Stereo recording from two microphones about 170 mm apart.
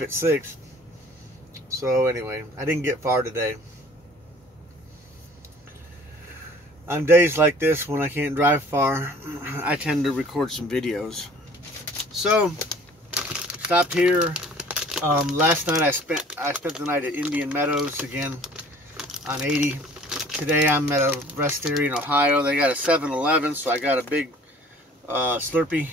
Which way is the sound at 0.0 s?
15° right (ahead or behind).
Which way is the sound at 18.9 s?
5° right (ahead or behind).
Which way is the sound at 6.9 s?
15° right (ahead or behind).